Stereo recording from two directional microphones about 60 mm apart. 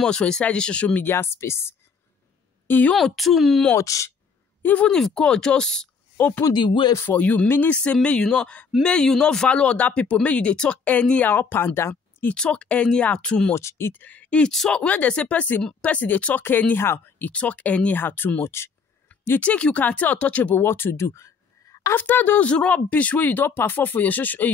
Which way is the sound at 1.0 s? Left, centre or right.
Left.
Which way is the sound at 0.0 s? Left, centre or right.
Centre.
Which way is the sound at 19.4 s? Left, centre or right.
Left.